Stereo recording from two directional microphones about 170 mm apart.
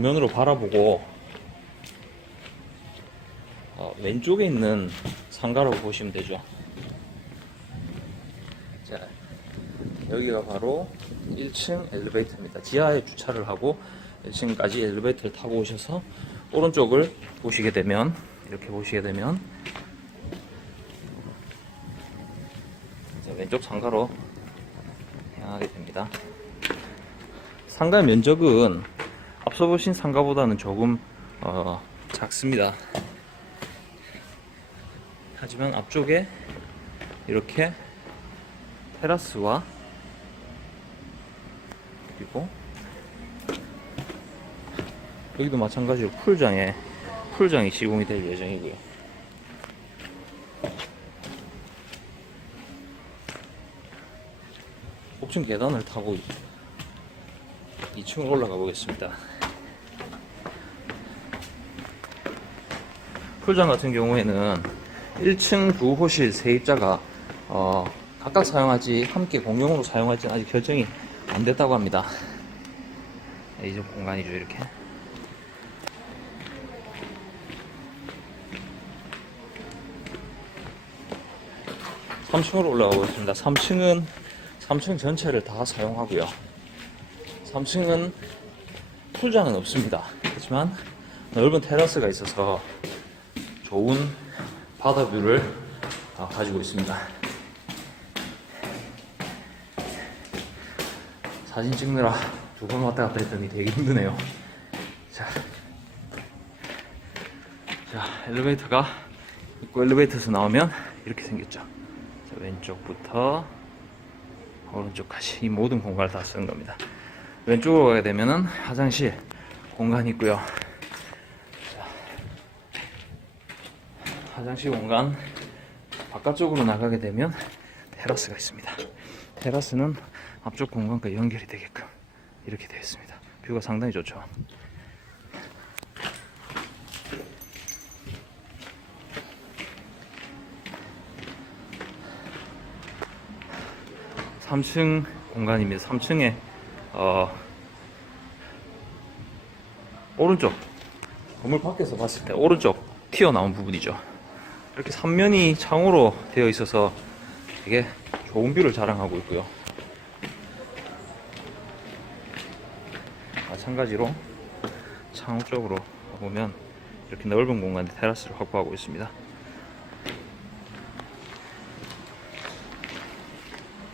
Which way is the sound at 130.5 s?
5° right (ahead or behind).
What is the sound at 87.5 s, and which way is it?
Speech, 25° right (ahead or behind).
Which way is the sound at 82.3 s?
35° right (ahead or behind).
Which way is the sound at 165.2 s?
Centre (ahead or behind).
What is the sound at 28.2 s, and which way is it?
Speech, 40° left (ahead or behind).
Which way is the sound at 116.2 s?
10° right (ahead or behind).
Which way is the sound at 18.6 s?
15° right (ahead or behind).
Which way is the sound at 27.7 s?
20° left (ahead or behind).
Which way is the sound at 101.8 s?
20° right (ahead or behind).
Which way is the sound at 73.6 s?
10° right (ahead or behind).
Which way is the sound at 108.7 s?
10° right (ahead or behind).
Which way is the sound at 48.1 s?
35° right (ahead or behind).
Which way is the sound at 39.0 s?
15° right (ahead or behind).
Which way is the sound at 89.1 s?
40° right (ahead or behind).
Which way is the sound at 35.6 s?
65° right (ahead or behind).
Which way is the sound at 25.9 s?
10° right (ahead or behind).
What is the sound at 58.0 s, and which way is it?
Speech, 35° right (ahead or behind).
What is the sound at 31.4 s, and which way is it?
Speech, 20° right (ahead or behind).